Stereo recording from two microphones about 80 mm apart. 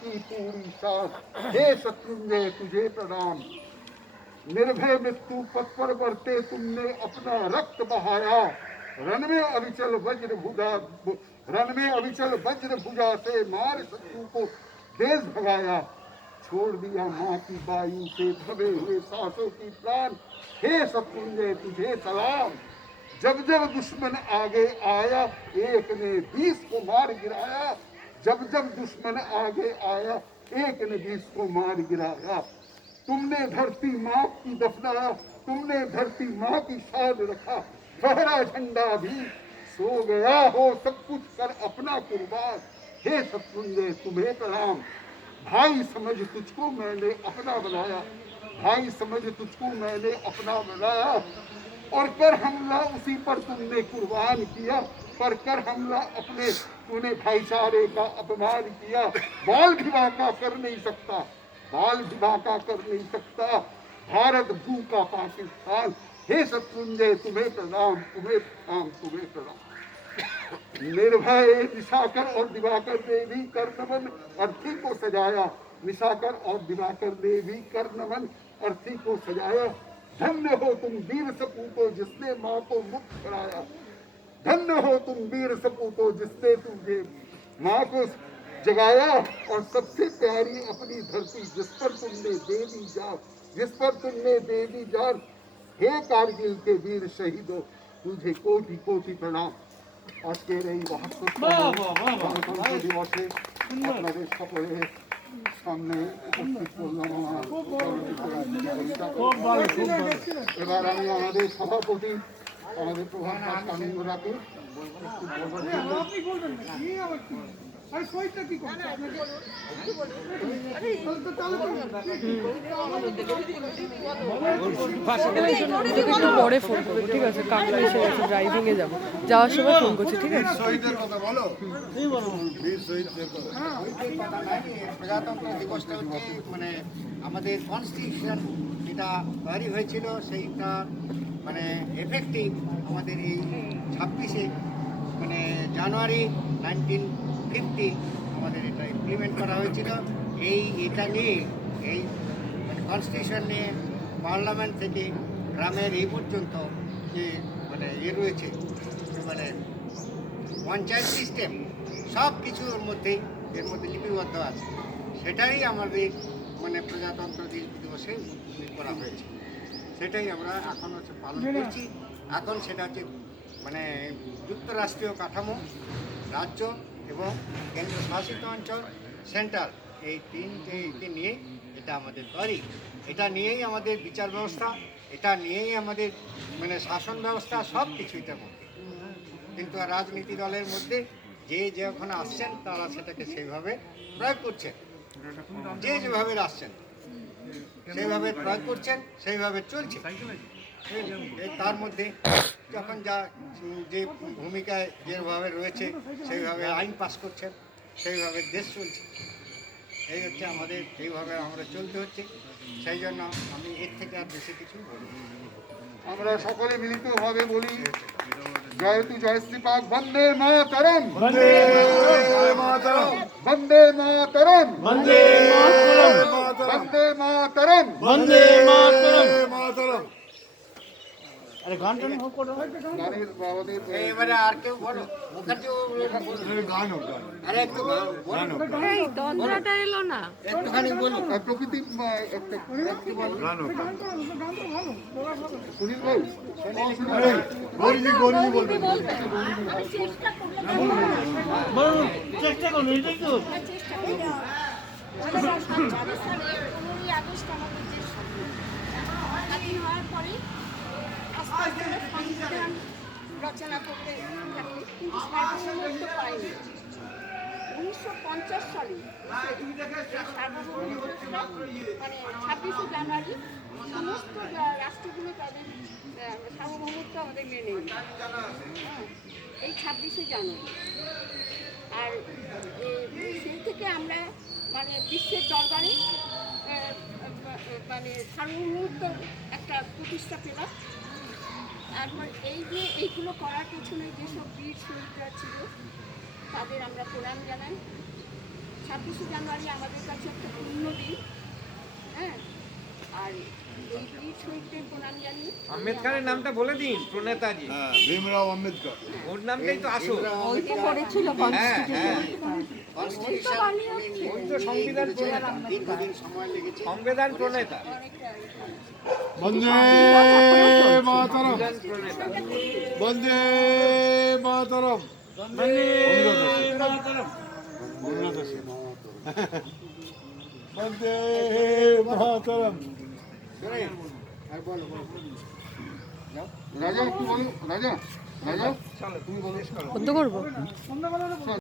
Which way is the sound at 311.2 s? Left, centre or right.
Left.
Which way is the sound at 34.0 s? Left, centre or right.
Left.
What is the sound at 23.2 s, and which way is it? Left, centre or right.
A man's voice, left.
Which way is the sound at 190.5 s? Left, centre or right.
Left.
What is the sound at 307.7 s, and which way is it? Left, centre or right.
A man's voice, left.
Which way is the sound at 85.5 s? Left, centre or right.
Left.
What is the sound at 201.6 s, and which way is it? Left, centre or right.
Speech, left.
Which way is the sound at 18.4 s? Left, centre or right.
Left.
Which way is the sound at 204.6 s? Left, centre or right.
Left.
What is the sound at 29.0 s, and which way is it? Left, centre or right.
A man's voice, left.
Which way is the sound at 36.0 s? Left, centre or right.
Centre.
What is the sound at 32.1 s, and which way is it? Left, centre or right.
Speech, left.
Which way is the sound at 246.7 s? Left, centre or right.
Left.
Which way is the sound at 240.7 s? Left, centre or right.
Left.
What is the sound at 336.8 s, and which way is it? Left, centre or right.
Speech, left.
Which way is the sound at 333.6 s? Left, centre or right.
Left.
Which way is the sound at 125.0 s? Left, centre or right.
Centre.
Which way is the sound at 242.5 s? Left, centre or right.
Left.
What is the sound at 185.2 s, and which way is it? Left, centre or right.
Speech, left.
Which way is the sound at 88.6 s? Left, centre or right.
Left.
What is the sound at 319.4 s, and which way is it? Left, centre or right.
Speech, left.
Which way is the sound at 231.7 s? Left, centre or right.
Left.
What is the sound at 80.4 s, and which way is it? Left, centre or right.
Speech, centre.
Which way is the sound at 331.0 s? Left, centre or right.
Left.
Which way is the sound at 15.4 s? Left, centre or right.
Left.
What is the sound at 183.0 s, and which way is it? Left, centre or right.
Speech, left.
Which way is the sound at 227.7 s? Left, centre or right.
Left.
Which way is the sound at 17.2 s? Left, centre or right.
Left.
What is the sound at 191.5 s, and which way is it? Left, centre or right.
A man's voice, left.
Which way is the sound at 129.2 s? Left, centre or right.
Centre.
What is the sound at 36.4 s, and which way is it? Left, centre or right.
A man's voice, left.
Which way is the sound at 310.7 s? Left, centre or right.
Left.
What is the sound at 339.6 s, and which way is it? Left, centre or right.
Speech, centre.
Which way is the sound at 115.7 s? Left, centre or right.
Left.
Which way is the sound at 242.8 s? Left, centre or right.
Left.